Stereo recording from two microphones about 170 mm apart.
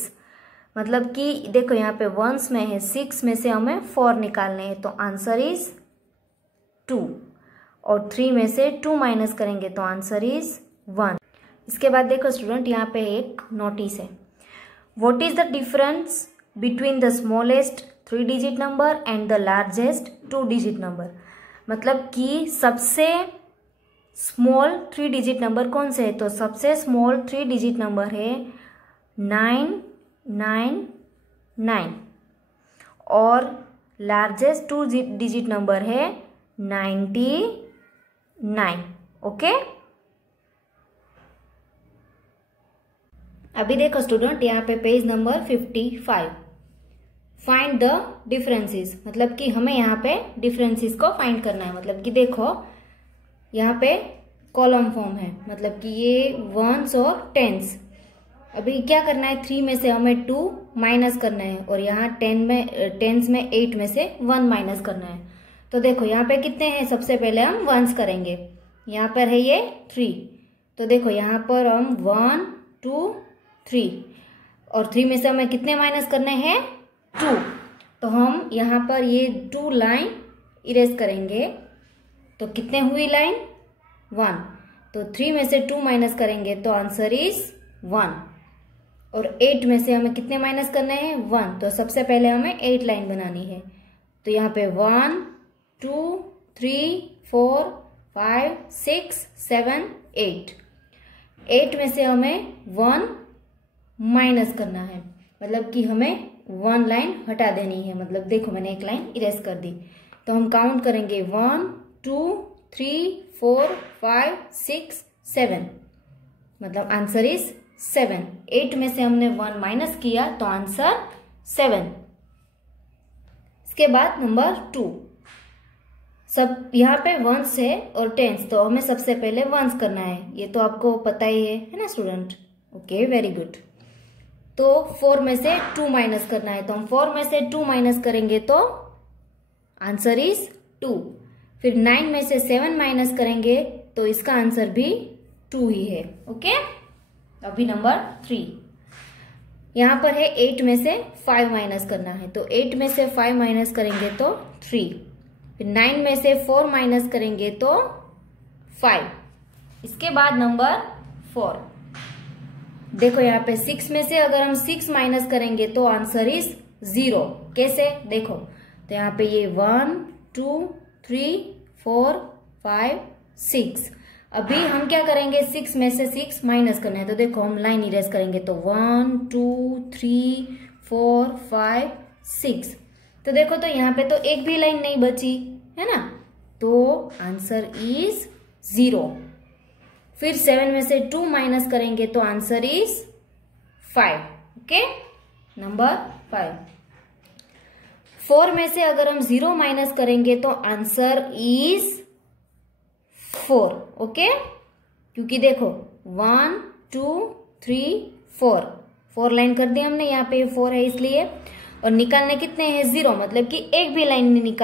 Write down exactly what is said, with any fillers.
मतलब कि देखो यहाँ पे वंस में है, सिक्स में से हमें फोर निकालने हैं, तो आंसर इज टू। और थ्री में से टू माइनस करेंगे तो आंसर इज वन। इसके बाद देखो स्टूडेंट, यहाँ पे एक नोटिस है, what is the difference between the smallest three digit number and the largest two digit number. मतलब कि सबसे स्मॉल थ्री डिजिट नंबर कौन से है, तो सबसे स्मॉल थ्री डिजिट नंबर है नाइन नाइन नाइन और लार्जेस्ट टू डिजिट नंबर है नाइन्टी नाइन। ओके, अभी देखो स्टूडेंट, यहाँ पे page number fifty five, find the differences. मतलब कि हमें यहाँ पे डिफरेंसेस को फाइंड करना है। मतलब कि देखो यहाँ पे कॉलम फॉर्म है, मतलब कि ये वंस और टेंस। अभी क्या करना है, थ्री में से हमें टू माइनस करना है और यहाँ टेन में टेंस में एट में से वन माइनस करना है। तो देखो यहाँ पे कितने हैं, सबसे पहले हम वंस करेंगे। यहाँ पर है ये थ्री, तो देखो यहाँ पर हम वन टू थ्री और थ्री में से हमें कितने माइनस करने हैं, टू। तो हम यहाँ पर ये टू लाइन इरेज करेंगे, तो कितने हुई लाइन, वन। तो थ्री में से टू माइनस करेंगे तो आंसर इज वन। और एट में से हमें कितने माइनस करने हैं, वन। तो सबसे पहले हमें एट लाइन बनानी है। तो यहाँ पे one two three four five six seven eight. Eight में से हमें वन माइनस करना है, मतलब कि हमें वन लाइन हटा देनी है। मतलब देखो मैंने एक लाइन इरेज कर दी। तो हम काउंट करेंगे one two three four five six seven, मतलब आंसर इज सेवन। एट में से हमने वन माइनस किया तो आंसर सेवन। इसके बाद नंबर टू, सब यहाँ पे वंस है और टेंस, तो हमें सबसे पहले वंस करना है। ये तो आपको पता ही है है ना स्टूडेंट। Okay, very good. तो फोर में से टू माइनस करना है, तो हम फोर में से टू माइनस करेंगे तो आंसर इज टू। फिर नाइन में से सेवन माइनस करेंगे तो इसका आंसर भी टू ही है। ओके, अभी नंबर थ्री, यहाँ पर है एट में से फाइव माइनस करना है, तो एट में से फाइव माइनस करेंगे तो थ्री। फिर नाइन में से फोर माइनस करेंगे तो फाइव। इसके बाद नंबर फोर, देखो यहाँ पे सिक्स में से अगर हम सिक्स माइनस करेंगे तो आंसर इज जीरो। कैसे, देखो तो यहाँ पे ये one two three four five six. अभी हम क्या करेंगे, सिक्स में से सिक्स माइनस करना है, तो देखो हम लाइन इरेज करेंगे। तो one two three four five six. तो देखो तो यहाँ पे तो एक भी लाइन नहीं बची है ना, तो आंसर इज जीरो। फिर सेवन में से टू माइनस करेंगे तो answer is five. Okay, number five. Four में से अगर हम जीरो माइनस करेंगे तो आंसर इज फोर। ओके, क्योंकि देखो one two three four, four line कर दी हमने, यहाँ पे फोर है इसलिए। और निकालने कितने हैं, जीरो, मतलब कि एक भी लाइन नहीं निकाल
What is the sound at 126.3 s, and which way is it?
A woman's voice, 50° left (ahead or behind).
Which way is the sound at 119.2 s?
40° left (ahead or behind).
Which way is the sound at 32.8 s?
Centre (ahead or behind).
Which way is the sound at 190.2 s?
70° left (ahead or behind).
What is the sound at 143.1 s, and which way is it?
A woman's voice, 65° left (ahead or behind).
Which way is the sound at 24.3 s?
5° left (ahead or behind).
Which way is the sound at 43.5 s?
40° left (ahead or behind).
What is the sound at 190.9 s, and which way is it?
A woman's voice, 70° left (ahead or behind).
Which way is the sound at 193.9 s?
60° left (ahead or behind).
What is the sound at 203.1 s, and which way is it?
A woman's voice, 50° left (ahead or behind).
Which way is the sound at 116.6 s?
60° left (ahead or behind).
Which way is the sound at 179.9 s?
80° left.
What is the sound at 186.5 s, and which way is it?
A woman's voice, 70° left (ahead or behind).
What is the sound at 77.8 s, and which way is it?
A woman's voice, 45° left (ahead or behind).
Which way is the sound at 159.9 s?
30° left (ahead or behind).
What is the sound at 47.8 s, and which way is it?
A woman's voice, 50° left (ahead or behind).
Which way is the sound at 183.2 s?
60° left (ahead or behind).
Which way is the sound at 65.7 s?
50° left (ahead or behind).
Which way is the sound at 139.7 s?
65° left (ahead or behind).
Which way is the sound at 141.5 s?
60° left (ahead or behind).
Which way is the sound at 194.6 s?
45° left (ahead or behind).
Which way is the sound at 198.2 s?
55° left (ahead or behind).